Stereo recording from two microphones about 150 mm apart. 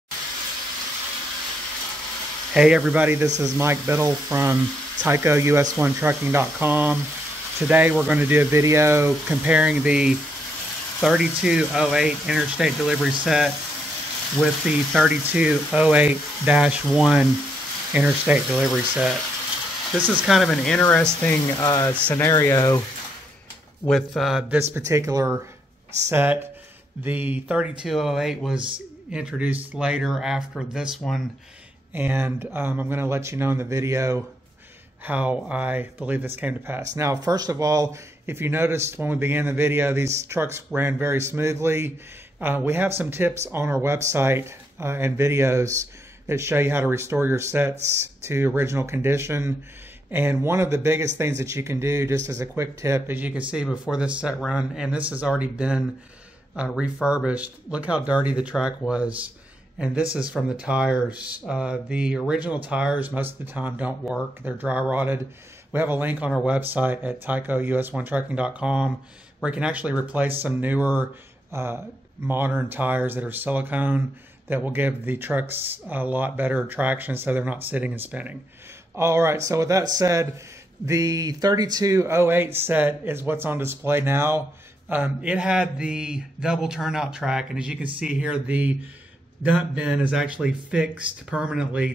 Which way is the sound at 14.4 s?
5° right (ahead or behind).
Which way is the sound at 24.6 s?
20° right (ahead or behind).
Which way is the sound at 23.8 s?
Centre (ahead or behind).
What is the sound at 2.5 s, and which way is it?
Speech, 5° right (ahead or behind).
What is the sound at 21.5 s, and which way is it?
Speech, 25° left (ahead or behind).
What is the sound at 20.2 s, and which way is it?
Speech, centre (ahead or behind).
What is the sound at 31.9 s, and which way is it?
Speech, 15° right (ahead or behind).